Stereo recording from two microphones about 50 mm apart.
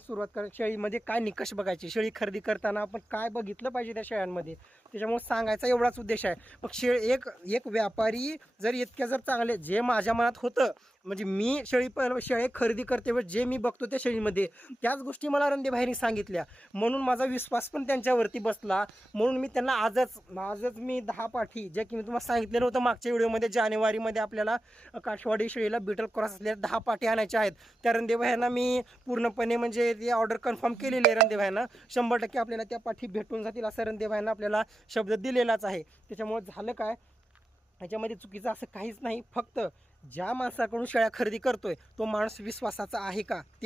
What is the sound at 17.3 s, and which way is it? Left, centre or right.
Speech, left.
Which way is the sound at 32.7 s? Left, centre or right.
Centre.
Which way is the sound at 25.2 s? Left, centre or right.
Left.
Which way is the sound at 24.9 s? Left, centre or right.
Centre.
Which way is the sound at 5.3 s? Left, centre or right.
Centre.